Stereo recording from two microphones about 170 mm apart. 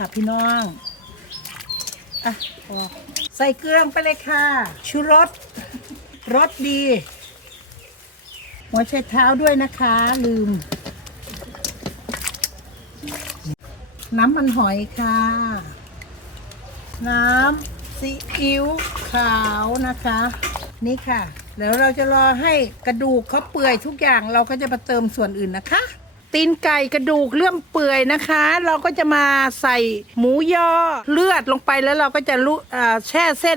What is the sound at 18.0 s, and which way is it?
Speech, 70° left (ahead or behind).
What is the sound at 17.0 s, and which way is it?
Speech, 85° left.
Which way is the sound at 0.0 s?
65° left (ahead or behind).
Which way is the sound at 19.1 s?
80° left.